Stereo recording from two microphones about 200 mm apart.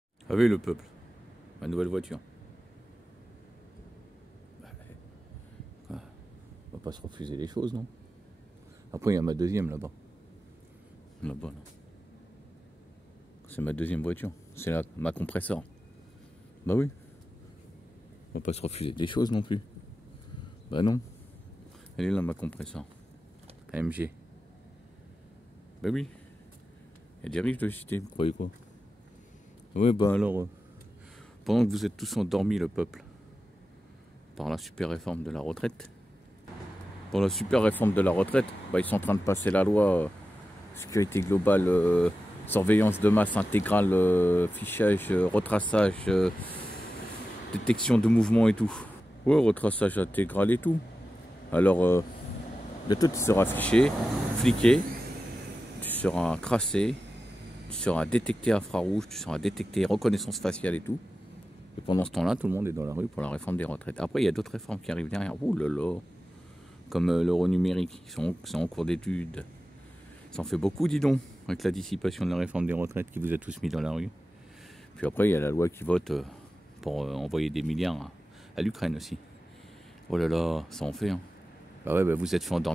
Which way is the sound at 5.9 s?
Centre (ahead or behind).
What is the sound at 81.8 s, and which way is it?
Speech, 10° right (ahead or behind).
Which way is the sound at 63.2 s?
5° left (ahead or behind).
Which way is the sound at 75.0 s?
10° left (ahead or behind).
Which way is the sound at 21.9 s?
5° left (ahead or behind).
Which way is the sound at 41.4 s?
10° left (ahead or behind).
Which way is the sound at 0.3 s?
Centre (ahead or behind).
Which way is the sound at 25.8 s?
Centre (ahead or behind).